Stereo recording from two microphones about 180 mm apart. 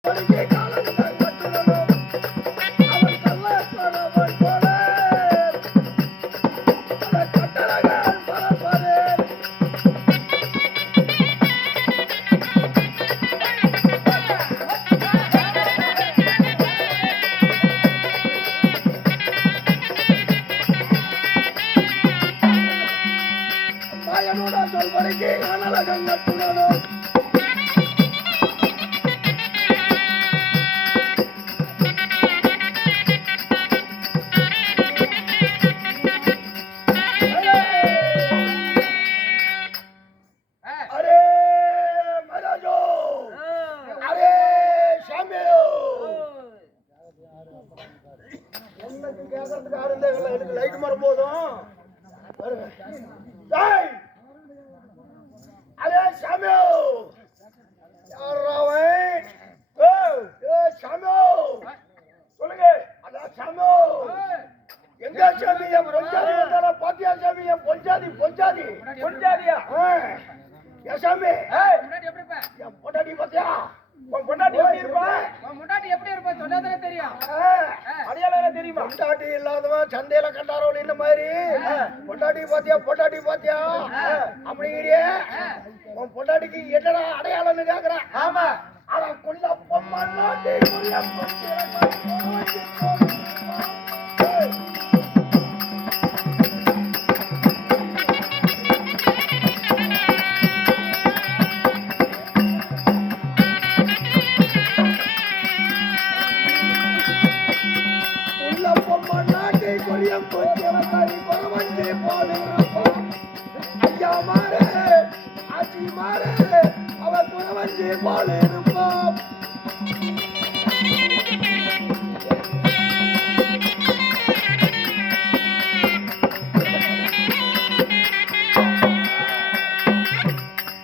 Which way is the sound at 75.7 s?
5° left (ahead or behind).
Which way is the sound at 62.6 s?
10° left (ahead or behind).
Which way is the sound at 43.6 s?
5° right (ahead or behind).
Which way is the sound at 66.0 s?
5° left (ahead or behind).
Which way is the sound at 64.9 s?
25° left (ahead or behind).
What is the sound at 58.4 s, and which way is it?
Child singing, 15° right (ahead or behind).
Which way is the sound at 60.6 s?
15° right (ahead or behind).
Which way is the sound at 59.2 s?
10° left (ahead or behind).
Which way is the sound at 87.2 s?
5° left (ahead or behind).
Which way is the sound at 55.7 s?
10° right (ahead or behind).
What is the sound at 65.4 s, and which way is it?
Chatter, 5° left (ahead or behind).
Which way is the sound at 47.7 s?
Centre (ahead or behind).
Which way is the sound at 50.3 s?
5° left (ahead or behind).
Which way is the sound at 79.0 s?
Centre (ahead or behind).